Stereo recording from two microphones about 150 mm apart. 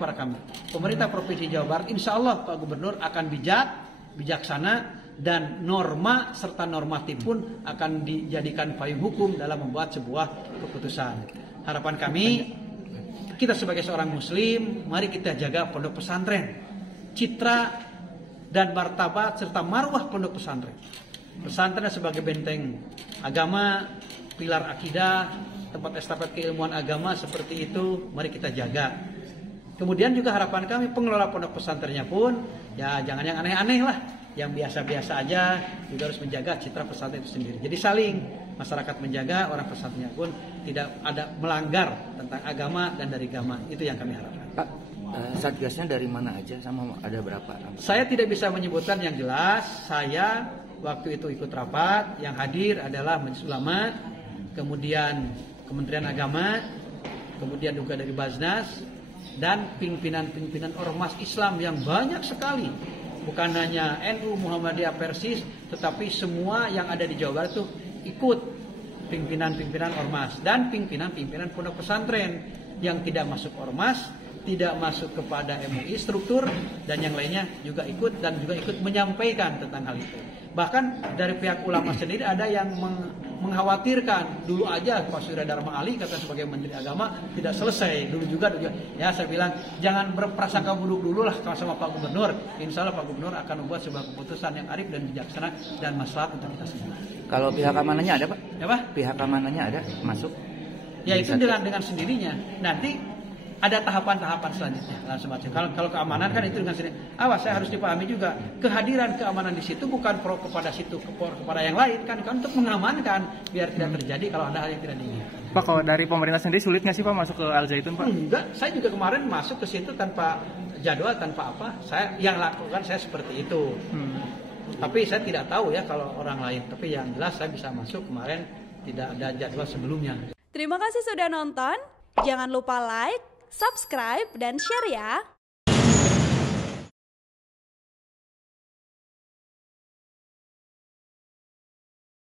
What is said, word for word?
Para kami, pemerintah Provinsi Jawa Barat, insya Allah Pak Gubernur akan bijak, bijaksana, dan norma serta normatif pun akan dijadikan payung hukum dalam membuat sebuah keputusan. Harapan kami, kita sebagai seorang Muslim, mari kita jaga pondok pesantren, citra dan martabat serta marwah pondok pesantren. Pesantren sebagai benteng agama, pilar akidah, tempat estafet keilmuan agama seperti itu, mari kita jaga. Kemudian juga harapan kami pengelola pondok pesantrennya pun ya jangan yang aneh-aneh lah, yang biasa-biasa aja, juga harus menjaga citra pesantren itu sendiri. Jadi saling masyarakat menjaga, orang pesantrennya pun tidak ada melanggar tentang agama dan dari agama. Itu yang kami harapkan. Pak, uh, satgasnya dari mana aja, sama ada berapa? Saya tidak bisa menyebutkan yang jelas. Saya waktu itu ikut rapat, yang hadir adalah Majelis Ulama, kemudian Kementerian Agama, kemudian juga dari Basnas, dan pimpinan-pimpinan ormas Islam yang banyak sekali, bukan hanya N U, Muhammadiyah, Persis, tetapi semua yang ada di Jawa Barat itu ikut pimpinan-pimpinan ormas dan pimpinan-pimpinan pondok pesantren yang tidak masuk ormas, tidak masuk kepada M U I struktur, dan yang lainnya juga ikut dan juga ikut menyampaikan tentang hal itu. Bahkan dari pihak ulama sendiri ada yang mengkhawatirkan, dulu aja Pak Surya Dharma Ali kata sebagai Menteri Agama tidak selesai, dulu juga, dulu juga. Ya saya bilang jangan berprasangka buruk dulu lah sama Pak Gubernur. Insya Allah Pak Gubernur akan membuat sebuah keputusan yang arif dan bijaksana dan maslahat untuk kita semua. Kalau pihak keamanannya ada Pak? Ya Pak? Pihak keamanannya ada masuk? Ya itu dengan dengan sendirinya. Nanti ada tahapan-tahapan selanjutnya. Kalau kalau keamanan kan itu dengan sendiri. Awas, saya harus dipahami juga kehadiran keamanan di situ bukan pro kepada situ kepada yang lain kan, kan untuk mengamankan biar tidak terjadi kalau ada hal yang tidak diinginkan. Pak, kalau dari pemerintah sendiri sulit nggak sih Pak masuk ke Al Zaitun Pak? Enggak, saya juga kemarin masuk ke situ tanpa jadwal, tanpa apa. Saya yang lakukan saya seperti itu. Hmm. Tapi saya tidak tahu ya kalau orang lain. Tapi yang jelas saya bisa masuk kemarin, tidak ada jadwal sebelumnya. Terima kasih sudah nonton. Jangan lupa like, subscribe, dan share ya.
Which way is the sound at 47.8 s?
10° left (ahead or behind).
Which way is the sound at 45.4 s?
20° right (ahead or behind).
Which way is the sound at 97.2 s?
15° right (ahead or behind).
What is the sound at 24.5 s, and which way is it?
A man's voice, 10° left (ahead or behind).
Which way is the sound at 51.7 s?
10° left (ahead or behind).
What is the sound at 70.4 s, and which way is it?
A man's voice, 10° left (ahead or behind).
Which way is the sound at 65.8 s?
10° left (ahead or behind).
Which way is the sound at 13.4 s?
5° left (ahead or behind).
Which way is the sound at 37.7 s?
10° left (ahead or behind).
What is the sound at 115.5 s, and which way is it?
A man's voice, 20° left (ahead or behind).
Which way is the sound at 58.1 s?
10° left (ahead or behind).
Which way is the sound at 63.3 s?
10° left (ahead or behind).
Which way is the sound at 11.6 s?
10° left (ahead or behind).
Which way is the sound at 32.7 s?
10° left (ahead or behind).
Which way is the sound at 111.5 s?
5° left (ahead or behind).